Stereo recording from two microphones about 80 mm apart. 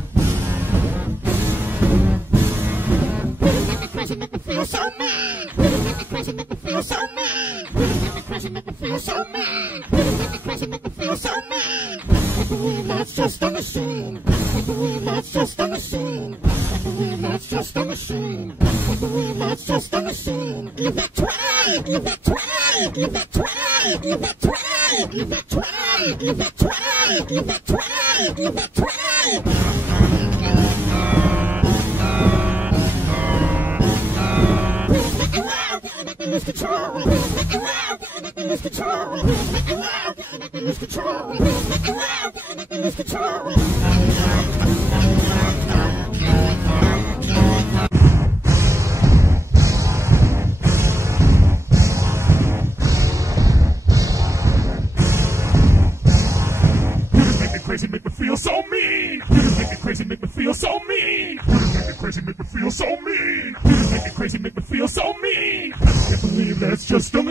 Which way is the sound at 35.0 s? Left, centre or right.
Right.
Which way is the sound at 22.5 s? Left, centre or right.
Centre.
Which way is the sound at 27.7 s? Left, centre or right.
Centre.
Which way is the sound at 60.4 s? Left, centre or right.
Right.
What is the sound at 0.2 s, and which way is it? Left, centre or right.
Music, right.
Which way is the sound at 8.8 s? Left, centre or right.
Centre.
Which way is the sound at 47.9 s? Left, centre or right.
Right.